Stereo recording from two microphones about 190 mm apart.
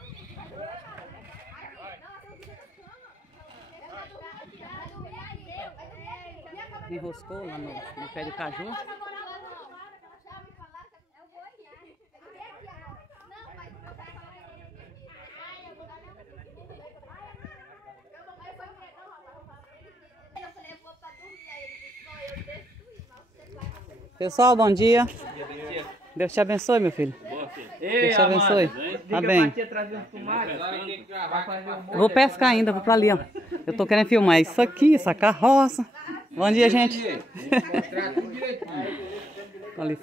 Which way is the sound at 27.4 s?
55° right (ahead or behind).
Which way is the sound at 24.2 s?
20° right (ahead or behind).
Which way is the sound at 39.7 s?
5° right (ahead or behind).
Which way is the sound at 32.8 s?
15° left (ahead or behind).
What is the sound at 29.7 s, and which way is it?
Speech, 40° right (ahead or behind).